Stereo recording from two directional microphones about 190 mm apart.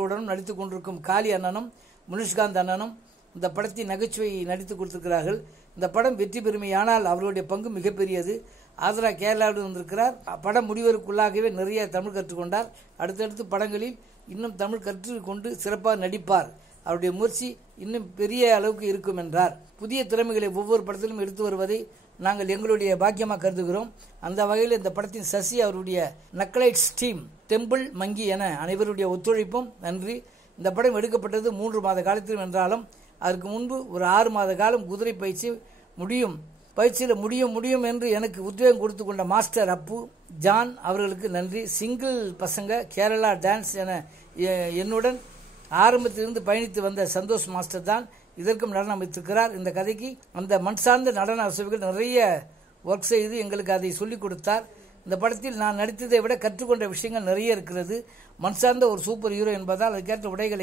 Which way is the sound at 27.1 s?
15° right (ahead or behind).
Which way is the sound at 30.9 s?
15° right (ahead or behind).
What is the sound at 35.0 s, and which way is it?
Speech, 45° right (ahead or behind).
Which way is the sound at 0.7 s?
15° right (ahead or behind).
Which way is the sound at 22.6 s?
10° right (ahead or behind).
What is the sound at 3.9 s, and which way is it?
A woman's voice, 55° right (ahead or behind).